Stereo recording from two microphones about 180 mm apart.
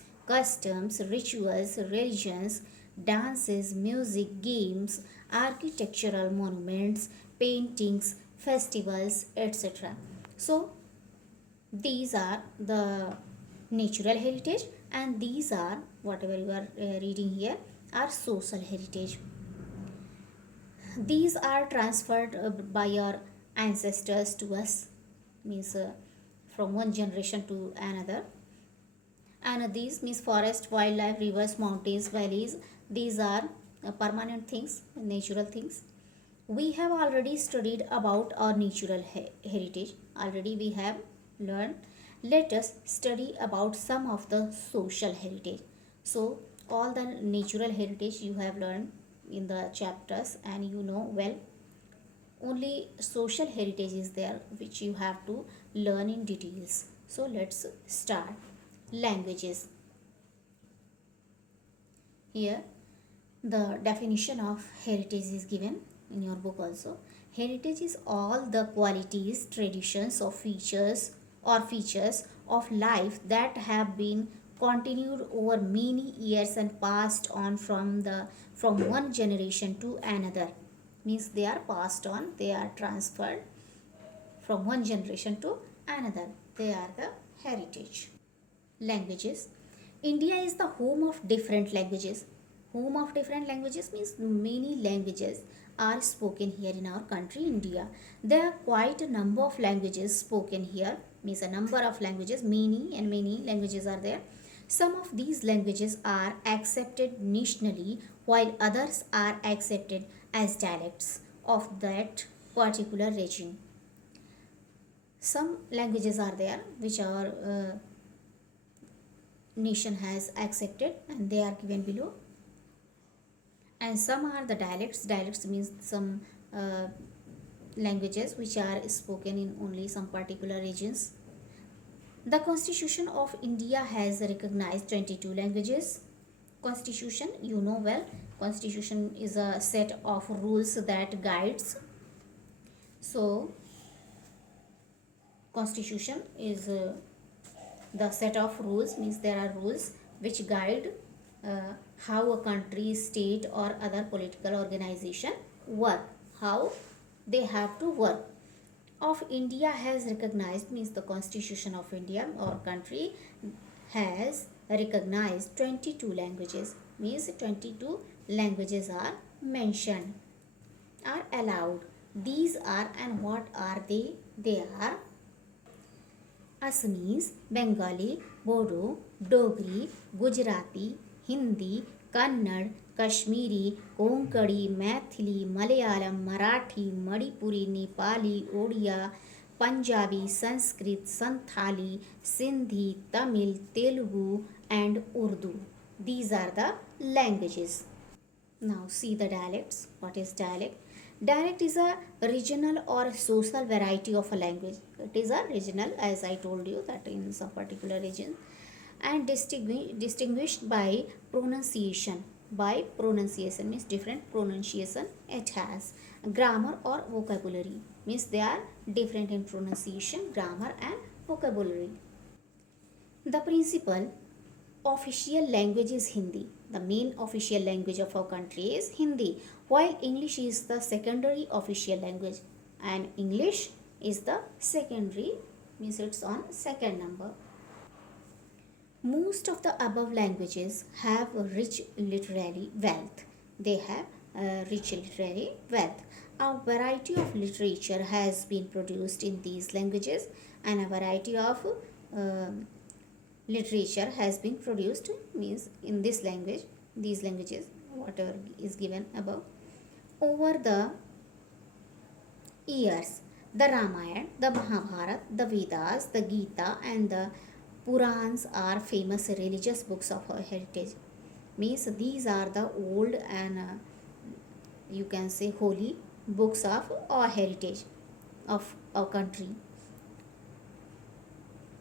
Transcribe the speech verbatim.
customs, rituals, religions, dances, music, games, architectural monuments, paintings, festivals, et cetera. So, these are the natural heritage, and these are whatever you are uh, reading here are social heritage. These are transferred uh, by our ancestors to us, means uh, from one generation to another. And these means forest, wildlife, rivers, mountains, valleys, these are uh, permanent things, natural things. We have already studied about our natural he- heritage. Already we have learned. Let us study about some of the social heritage. So all the natural heritage you have learned in the chapters and you know well. Only social heritage is there which you have to learn in details. So let's start. Languages. Here the definition of heritage is given in your book also. Heritage is all the qualities, traditions or features or features of life that have been continued over many years and passed on from the from one generation to another. Means they are passed on, they are transferred from one generation to another. They are the heritage. Languages. India is the home of different languages. Home of different languages means many languages are spoken here in our country, India. There are quite a number of languages spoken here, means a number of languages, many and many languages are there. Some of these languages are accepted nationally while others are accepted as dialects of that particular region. Some languages are there which our uh, nation has accepted and they are given below. And some are the dialects. Dialects means some uh, languages which are spoken in only some particular regions. The Constitution of India has recognized twenty-two languages. Constitution, you know well, Constitution is a set of rules that guides. So, Constitution is uh, the set of rules, means there are rules which guide uh, how a country, state or other political organization work, how they have to work. Of India has recognized, means the Constitution of India or country has recognized twenty-two languages, means twenty-two languages are mentioned, are allowed. These are, and what are they? They are Assamese, Bengali, Bodo, Dogri, Gujarati, Hindi, Kannada, Kashmiri, Konkani, Maithili, Malayalam, Marathi, Manipuri, Nepali, Odia, Punjabi, Sanskrit, Santhali, Sindhi, Tamil, Telugu and Urdu. These are the languages. Now see the dialects. What is dialect? Dialect is a regional or social variety of a language. It is a regional, as I told you, that in some particular region, and distinguish, distinguished by pronunciation. By pronunciation means different pronunciation it has. Grammar or vocabulary means they are different in pronunciation, grammar and vocabulary. The principal official language is Hindi. The main official language of our country is Hindi, while English is the secondary official language, and English is the secondary, means it's on second number. Most of the above languages have rich literary wealth. They have uh, rich literary wealth. A variety of literature has been produced in these languages, and a variety of uh, literature has been produced, means in this language, these languages, whatever is given above. Over the years, the Ramayana, the Mahabharata, the Vedas, the Gita and the Purans are famous religious books of our heritage. Means these are the old and uh, you can say holy books of our heritage of our country.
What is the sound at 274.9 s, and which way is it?
A woman's voice, 50° right (ahead or behind).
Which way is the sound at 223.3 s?
45° right (ahead or behind).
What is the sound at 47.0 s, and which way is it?
A woman's voice, 40° right (ahead or behind).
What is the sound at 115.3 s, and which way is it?
A woman's voice, 50° right (ahead or behind).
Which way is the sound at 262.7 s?
50° right (ahead or behind).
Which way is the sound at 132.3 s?
50° right (ahead or behind).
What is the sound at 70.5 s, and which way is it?
Speech, 50° right (ahead or behind).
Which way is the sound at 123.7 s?
55° right (ahead or behind).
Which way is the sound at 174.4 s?
50° right (ahead or behind).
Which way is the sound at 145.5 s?
35° right (ahead or behind).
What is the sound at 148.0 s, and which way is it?
A woman's voice, 35° right (ahead or behind).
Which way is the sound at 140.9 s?
45° right (ahead or behind).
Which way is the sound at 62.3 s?
50° right (ahead or behind).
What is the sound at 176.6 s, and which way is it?
A woman's voice, 40° right (ahead or behind).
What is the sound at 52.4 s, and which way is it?
A woman's voice, 45° right (ahead or behind).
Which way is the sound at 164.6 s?
40° right (ahead or behind).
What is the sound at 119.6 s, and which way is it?
A woman's voice, 50° right (ahead or behind).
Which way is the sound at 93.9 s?
50° right (ahead or behind).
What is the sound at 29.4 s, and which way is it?
A woman's voice, 45° right (ahead or behind).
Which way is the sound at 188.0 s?
40° right (ahead or behind).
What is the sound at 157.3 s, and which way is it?
A woman's voice, 35° right (ahead or behind).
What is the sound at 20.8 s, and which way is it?
A woman's voice, 40° right (ahead or behind).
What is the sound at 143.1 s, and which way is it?
A woman's voice, 50° right (ahead or behind).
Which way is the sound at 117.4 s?
50° right (ahead or behind).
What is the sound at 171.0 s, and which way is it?
A woman's voice, 40° right (ahead or behind).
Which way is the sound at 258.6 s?
50° right (ahead or behind).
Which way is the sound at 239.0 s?
50° right (ahead or behind).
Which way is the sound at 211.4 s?
45° right (ahead or behind).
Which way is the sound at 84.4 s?
40° right (ahead or behind).